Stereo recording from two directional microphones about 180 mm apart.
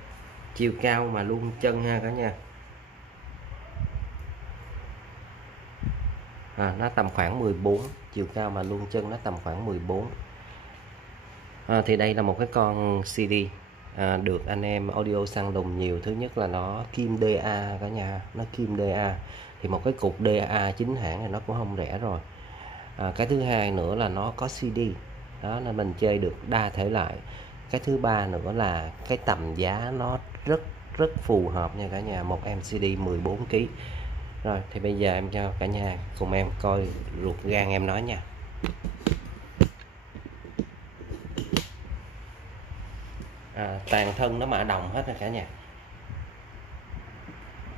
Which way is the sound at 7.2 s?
30° right (ahead or behind).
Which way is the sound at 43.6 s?
45° right (ahead or behind).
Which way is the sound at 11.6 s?
55° right (ahead or behind).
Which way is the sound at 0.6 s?
50° right (ahead or behind).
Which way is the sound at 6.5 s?
60° right (ahead or behind).